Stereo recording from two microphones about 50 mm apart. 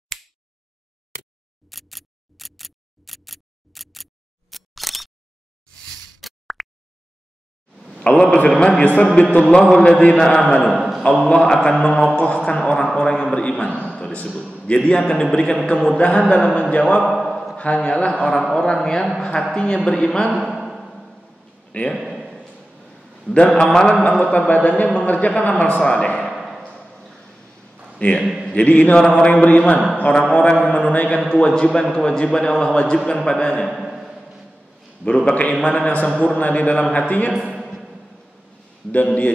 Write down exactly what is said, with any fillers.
Allah berfirman, "Yutsabbitullahu alladziina aamanu." Allah akan mengokohkan orang-orang yang beriman. Itu disebut. Jadi akan diberikan kemudahan dalam menjawab hanyalah orang-orang yang hatinya beriman, ya, dan amalan anggota badannya mengerjakan amal saleh. Ya, jadi ini orang-orang yang beriman, orang-orang yang menunaikan kewajiban-kewajiban yang Allah wajibkan padanya, berupa keimanan yang sempurna di dalam hatinya, dan dia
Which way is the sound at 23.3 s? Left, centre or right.
Centre.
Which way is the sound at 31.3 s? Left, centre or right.
Centre.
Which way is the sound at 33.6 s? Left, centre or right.
Centre.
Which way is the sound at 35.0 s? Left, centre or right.
Left.